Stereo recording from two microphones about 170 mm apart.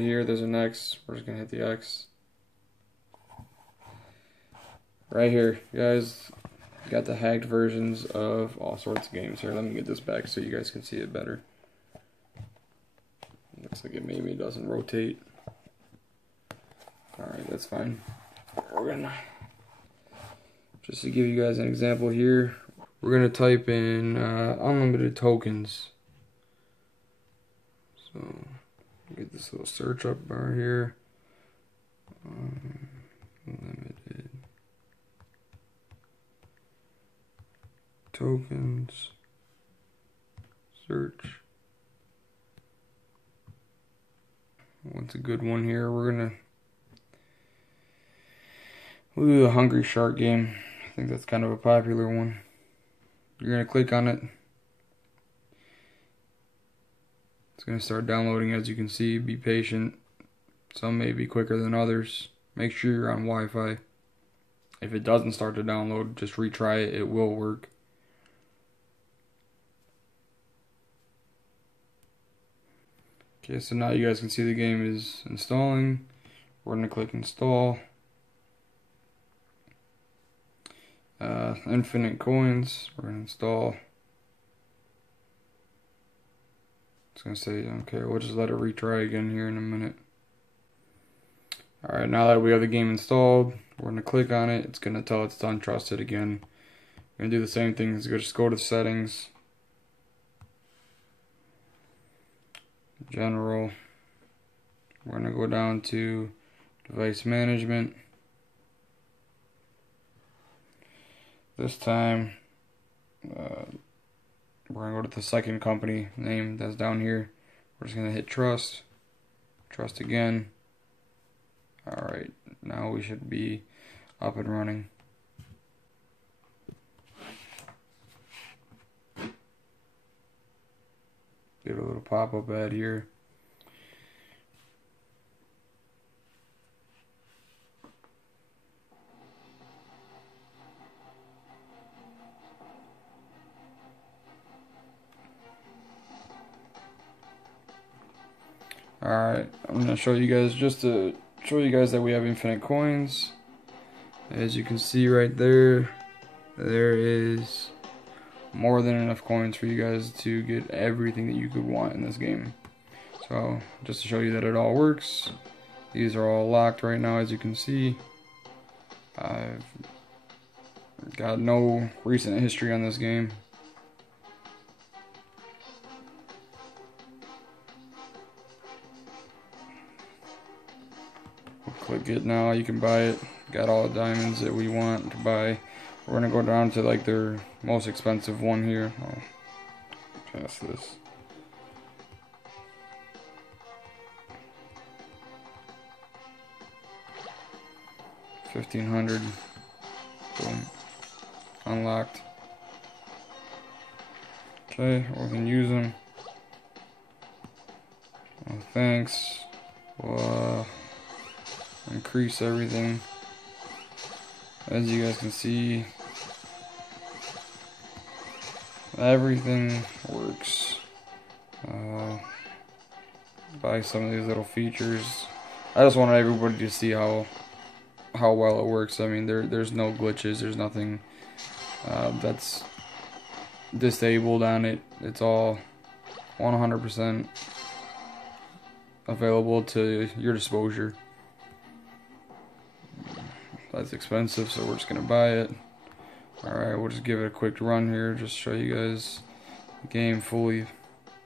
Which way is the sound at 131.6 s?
15° right (ahead or behind).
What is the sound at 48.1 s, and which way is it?
Speech, centre (ahead or behind).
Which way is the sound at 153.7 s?
30° left (ahead or behind).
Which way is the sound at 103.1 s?
5° left (ahead or behind).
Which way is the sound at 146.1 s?
25° left (ahead or behind).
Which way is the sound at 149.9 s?
Centre (ahead or behind).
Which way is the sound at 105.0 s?
5° left (ahead or behind).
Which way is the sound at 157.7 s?
35° left (ahead or behind).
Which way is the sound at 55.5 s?
Centre (ahead or behind).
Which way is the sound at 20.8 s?
5° right (ahead or behind).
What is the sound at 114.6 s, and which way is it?
Speech, centre (ahead or behind).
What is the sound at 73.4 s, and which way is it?
Speech, centre (ahead or behind).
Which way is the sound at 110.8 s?
5° left (ahead or behind).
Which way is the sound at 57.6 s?
Centre (ahead or behind).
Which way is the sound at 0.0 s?
Centre (ahead or behind).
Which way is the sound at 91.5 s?
5° right (ahead or behind).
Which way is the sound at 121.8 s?
10° left (ahead or behind).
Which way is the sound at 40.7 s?
5° left (ahead or behind).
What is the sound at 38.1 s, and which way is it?
Speech, 15° left (ahead or behind).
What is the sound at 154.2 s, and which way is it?
Speech, centre (ahead or behind).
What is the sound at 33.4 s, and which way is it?
Roaring cats, 5° left (ahead or behind).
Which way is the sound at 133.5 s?
5° right (ahead or behind).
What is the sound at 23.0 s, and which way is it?
Speech, centre (ahead or behind).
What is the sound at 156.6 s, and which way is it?
Speech, centre (ahead or behind).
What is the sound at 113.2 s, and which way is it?
Speech, 5° left (ahead or behind).